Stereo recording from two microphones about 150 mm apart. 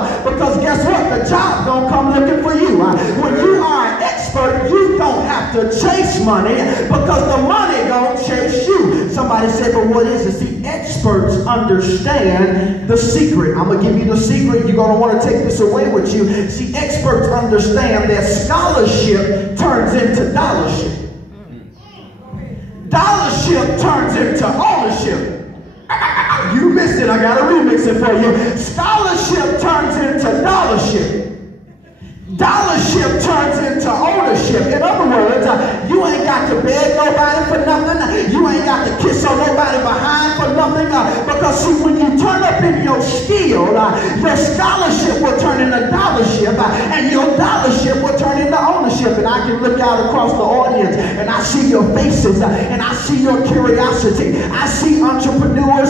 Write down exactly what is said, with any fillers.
Because guess what? The job don't come looking for you. When you are an expert, you don't have to chase money because the money don't chase you. Somebody said, but what is it? See, experts understand the secret. I'm going to give you the secret. You're going to want to take this away with you. See, experts understand that scholarship turns into dollarship. Dollarship turns into ownership. You missed it. I got to remix it for you. Scholarship turns into dollarship. Dollarship turns into ownership. In other words, uh, you ain't got to beg nobody for nothing. You ain't got to kiss on nobody behind for nothing. Uh, because see, when you turn up in your skill, uh, your scholarship will turn into dollarship, uh, and your dollarship will turn into ownership. And I can look out across the audience, and I see your faces, uh, and I see your curiosity. I see entrepreneurs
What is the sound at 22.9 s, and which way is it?
Speech, 10° left (ahead or behind).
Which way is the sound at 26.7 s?
10° left (ahead or behind).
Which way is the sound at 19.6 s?
10° left (ahead or behind).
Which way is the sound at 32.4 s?
10° left (ahead or behind).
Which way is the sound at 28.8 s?
15° left (ahead or behind).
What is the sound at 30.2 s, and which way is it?
Speech, 10° left (ahead or behind).